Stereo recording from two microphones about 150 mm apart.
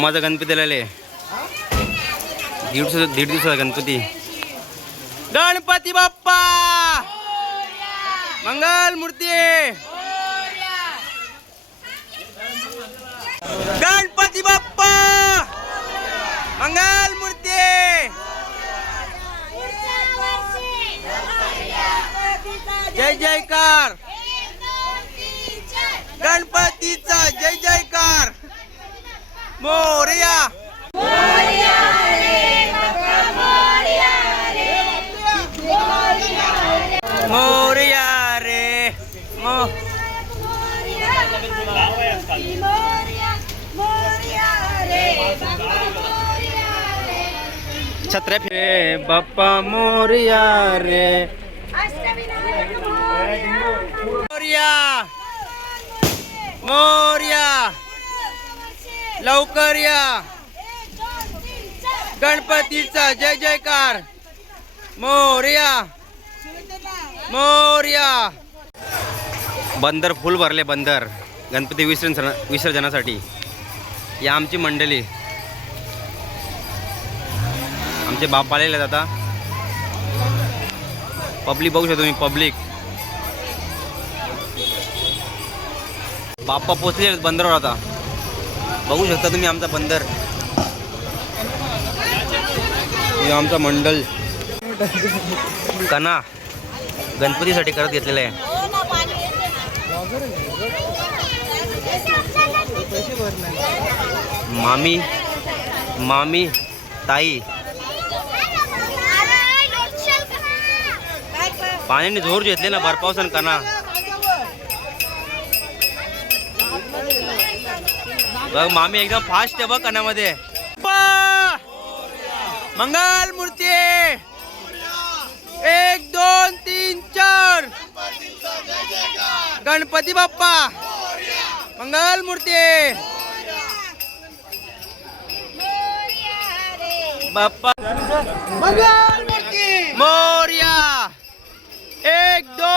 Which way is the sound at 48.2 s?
5° right (ahead or behind).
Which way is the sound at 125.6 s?
10° right (ahead or behind).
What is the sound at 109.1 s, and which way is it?
Children playing, 25° right (ahead or behind).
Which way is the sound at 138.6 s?
35° right (ahead or behind).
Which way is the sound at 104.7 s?
Centre (ahead or behind).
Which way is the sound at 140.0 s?
25° right (ahead or behind).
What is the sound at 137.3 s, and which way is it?
A man's voice, centre (ahead or behind).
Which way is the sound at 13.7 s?
10° right (ahead or behind).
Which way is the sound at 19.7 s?
40° left (ahead or behind).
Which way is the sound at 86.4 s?
5° right (ahead or behind).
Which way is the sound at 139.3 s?
65° right (ahead or behind).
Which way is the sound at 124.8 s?
20° left (ahead or behind).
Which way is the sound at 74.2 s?
5° left (ahead or behind).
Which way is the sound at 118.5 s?
5° left (ahead or behind).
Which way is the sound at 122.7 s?
5° right (ahead or behind).